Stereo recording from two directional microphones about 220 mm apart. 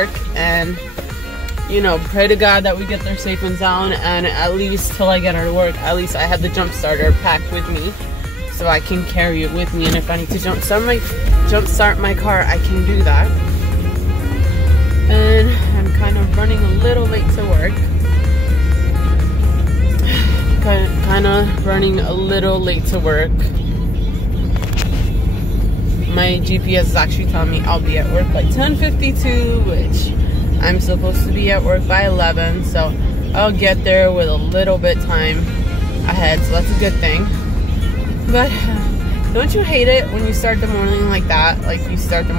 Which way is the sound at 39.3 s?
15° left (ahead or behind).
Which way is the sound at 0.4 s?
15° left (ahead or behind).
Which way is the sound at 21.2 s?
15° left (ahead or behind).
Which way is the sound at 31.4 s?
15° left (ahead or behind).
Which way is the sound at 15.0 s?
15° left (ahead or behind).